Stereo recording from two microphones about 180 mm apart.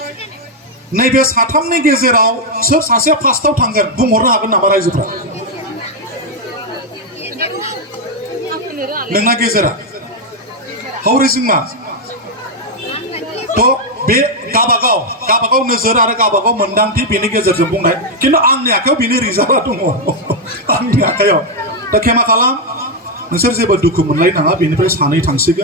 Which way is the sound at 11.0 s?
55° right (ahead or behind).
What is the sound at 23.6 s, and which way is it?
A man's voice, 55° right (ahead or behind).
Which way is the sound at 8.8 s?
50° right (ahead or behind).